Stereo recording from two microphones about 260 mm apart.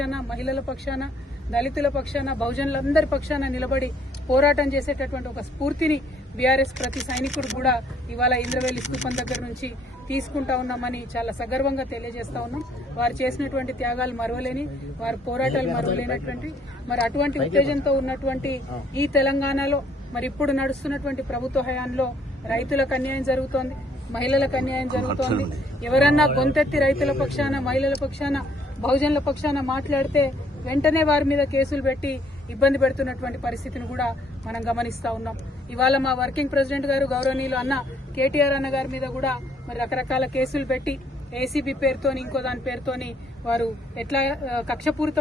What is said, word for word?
మహిళల పక్షాన, దళితుల పక్షాన, బహుజనులందరి పక్షాన నిలబడి పోరాటం చేసేటటువంటి ఒక స్ఫూర్తిని బీఆర్ఎస్ ప్రతి సైనికుడు కూడా ఇవాళ ఇంద్రవెల్లి స్తూపం దగ్గర నుంచి తీసుకుంటా ఉన్నామని చాలా సగర్వంగా తెలియజేస్తా ఉన్నాం. వారు చేసినటువంటి త్యాగాలు మరువలేని, వారి పోరాటాలు మరువలేనటువంటి, మరి అటువంటి ఉత్తేజంతో ఉన్నటువంటి ఈ తెలంగాణలో మరి ఇప్పుడు నడుస్తున్నటువంటి ప్రభుత్వ హయాంలో రైతులకు అన్యాయం జరుగుతోంది, మహిళలకు అన్యాయం జరుగుతోంది. ఎవరన్నా గొంతెత్తి రైతుల పక్షాన, మహిళల పక్షాన, బహుజనుల పక్షాన మాట్లాడితే వెంటనే వారి మీద కేసులు పెట్టి ఇబ్బంది పెడుతున్నటువంటి పరిస్థితిని కూడా మనం గమనిస్తా ఉన్నాం. ఇవాళ మా వర్కింగ్ ప్రెసిడెంట్ గారు గౌరవనీయులు అన్న కేటీఆర్ అన్న గారి మీద కూడా మరి రకరకాల కేసులు పెట్టి ఏసీబీ పేరుతోని, ఇంకో దాని పేరుతోని వారు ఎట్లా కక్షపూరిత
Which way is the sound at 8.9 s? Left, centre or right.
Left.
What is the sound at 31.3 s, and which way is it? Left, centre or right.
A woman's voice, centre.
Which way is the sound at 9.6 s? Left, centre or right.
Left.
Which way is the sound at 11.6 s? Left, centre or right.
Left.